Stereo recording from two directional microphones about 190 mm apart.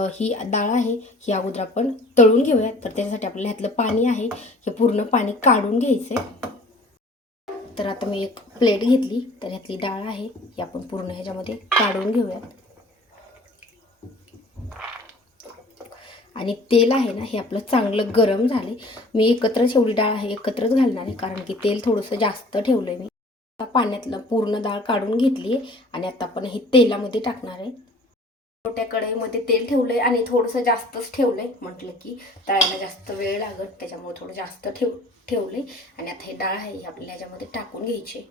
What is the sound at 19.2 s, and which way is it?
Speech, 25° left (ahead or behind).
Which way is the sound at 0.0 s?
35° left (ahead or behind).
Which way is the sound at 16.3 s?
30° left (ahead or behind).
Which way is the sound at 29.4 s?
55° left (ahead or behind).